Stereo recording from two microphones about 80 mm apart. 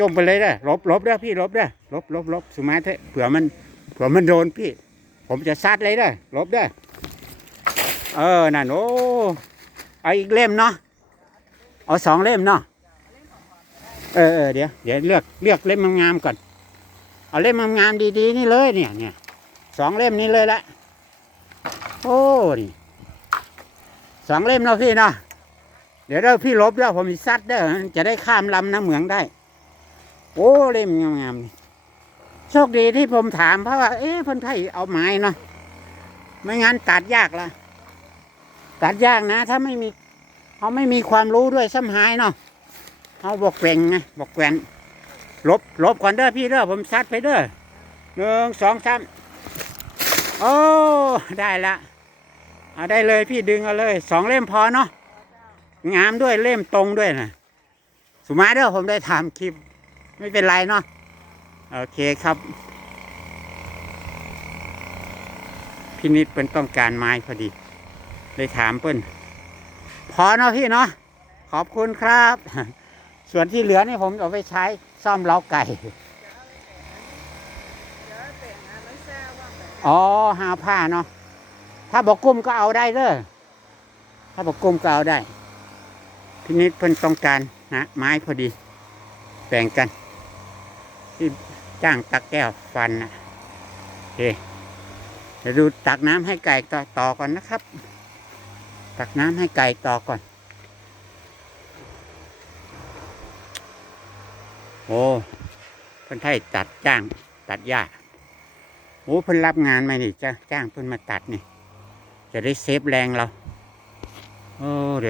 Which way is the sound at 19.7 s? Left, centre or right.
Left.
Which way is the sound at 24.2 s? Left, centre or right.
Left.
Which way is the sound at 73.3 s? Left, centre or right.
Left.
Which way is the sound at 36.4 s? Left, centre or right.
Centre.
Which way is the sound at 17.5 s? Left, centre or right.
Left.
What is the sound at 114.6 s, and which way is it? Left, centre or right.
Speech, centre.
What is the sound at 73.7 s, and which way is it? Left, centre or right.
Speech, left.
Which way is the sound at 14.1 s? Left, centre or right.
Left.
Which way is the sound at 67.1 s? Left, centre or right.
Centre.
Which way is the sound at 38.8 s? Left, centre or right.
Left.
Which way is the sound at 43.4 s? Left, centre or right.
Left.